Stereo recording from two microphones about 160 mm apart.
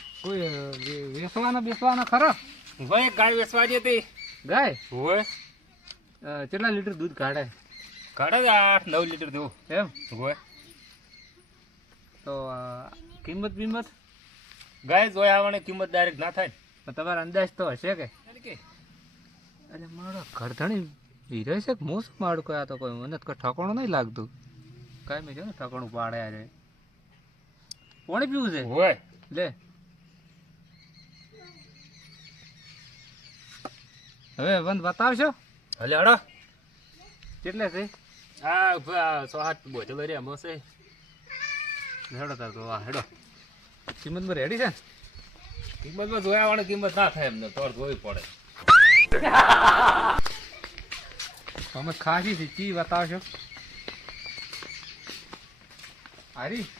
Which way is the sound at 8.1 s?
50° right (ahead or behind).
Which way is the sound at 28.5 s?
15° right (ahead or behind).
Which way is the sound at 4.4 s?
20° right (ahead or behind).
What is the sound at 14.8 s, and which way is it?
A man's voice, 40° right (ahead or behind).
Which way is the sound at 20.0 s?
5° right (ahead or behind).